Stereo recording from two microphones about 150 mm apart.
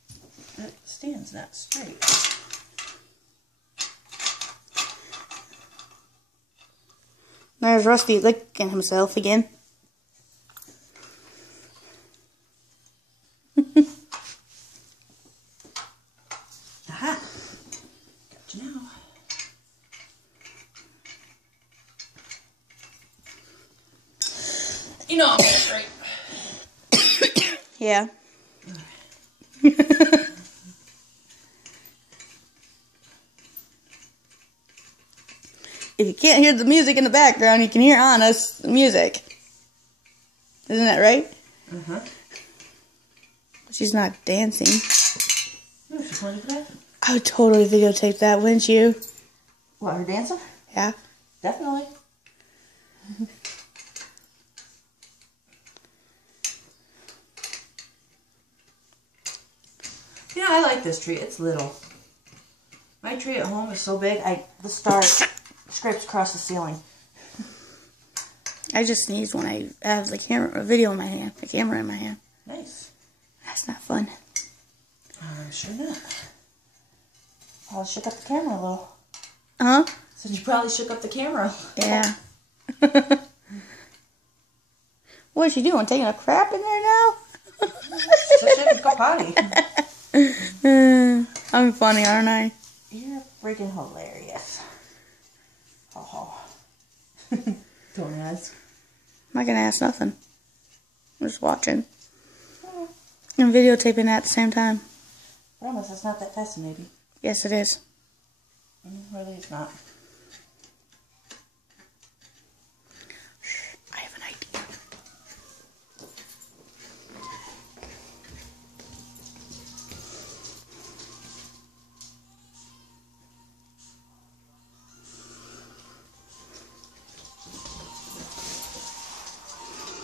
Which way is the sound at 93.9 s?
10° left (ahead or behind).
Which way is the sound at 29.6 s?
15° left (ahead or behind).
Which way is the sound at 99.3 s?
15° left (ahead or behind).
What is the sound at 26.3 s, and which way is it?
Cough, 15° left (ahead or behind).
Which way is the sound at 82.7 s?
10° left (ahead or behind).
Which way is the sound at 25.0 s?
35° left (ahead or behind).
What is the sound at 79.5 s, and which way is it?
A woman's voice, 15° left (ahead or behind).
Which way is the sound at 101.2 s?
15° left (ahead or behind).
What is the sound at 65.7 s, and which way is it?
Speech, 10° left (ahead or behind).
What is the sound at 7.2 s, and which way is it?
Speech, 15° left (ahead or behind).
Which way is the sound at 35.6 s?
15° left (ahead or behind).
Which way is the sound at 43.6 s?
15° left (ahead or behind).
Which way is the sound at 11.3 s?
15° left (ahead or behind).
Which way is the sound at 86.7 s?
20° left (ahead or behind).